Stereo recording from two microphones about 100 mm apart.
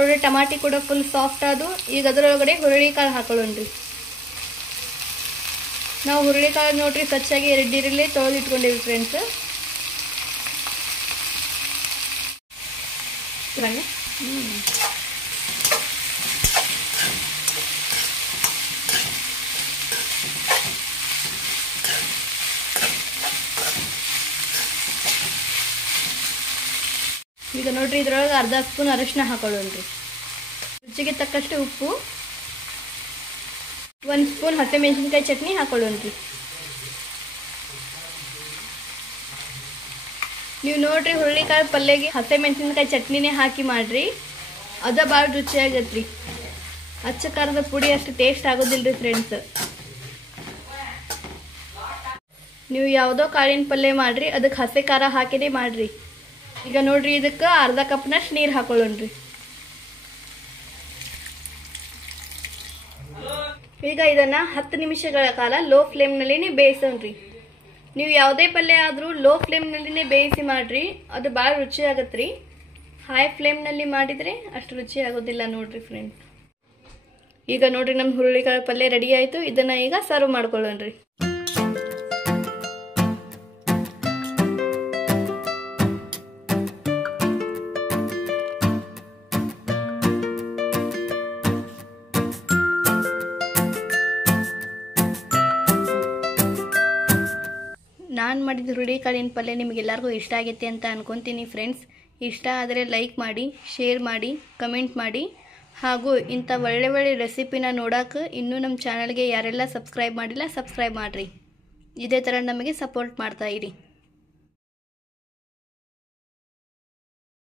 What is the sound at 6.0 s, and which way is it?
Frying, 10° right (ahead or behind).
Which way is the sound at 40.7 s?
5° right (ahead or behind).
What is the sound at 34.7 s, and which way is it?
A woman's voice, 5° right (ahead or behind).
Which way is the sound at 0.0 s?
10° right (ahead or behind).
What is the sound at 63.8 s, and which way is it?
A woman's voice, 20° right (ahead or behind).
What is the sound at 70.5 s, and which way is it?
Speech, 15° right (ahead or behind).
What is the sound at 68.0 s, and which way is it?
A woman's voice, 15° right (ahead or behind).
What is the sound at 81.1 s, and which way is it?
Music, centre (ahead or behind).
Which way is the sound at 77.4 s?
20° right (ahead or behind).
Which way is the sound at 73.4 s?
15° right (ahead or behind).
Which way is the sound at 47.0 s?
5° right (ahead or behind).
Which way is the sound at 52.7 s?
10° right (ahead or behind).